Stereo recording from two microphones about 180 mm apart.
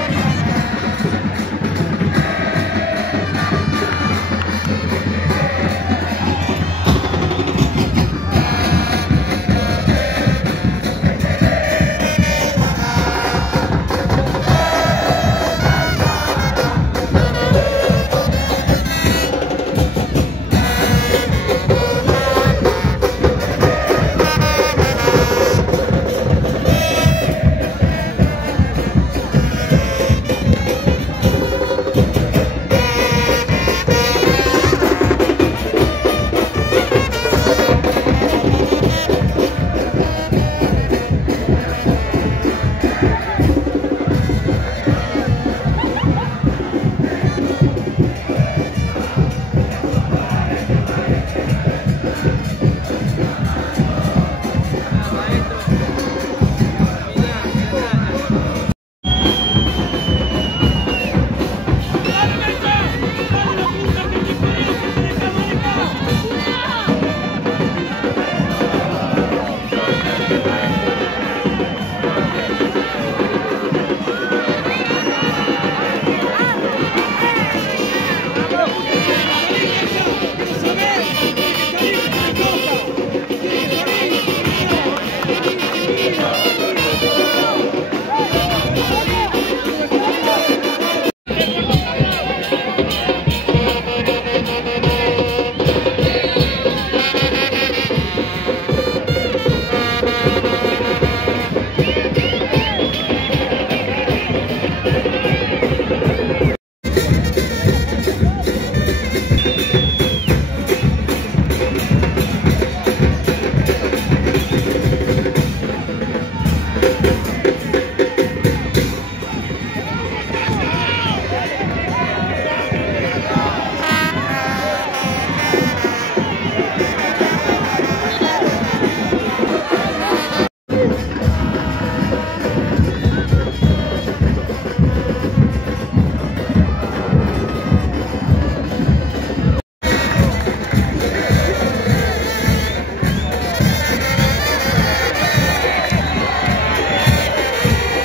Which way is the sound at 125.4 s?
15° right (ahead or behind).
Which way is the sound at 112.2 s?
80° left.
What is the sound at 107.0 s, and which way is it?
Music, 90° left.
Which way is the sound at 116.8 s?
85° left.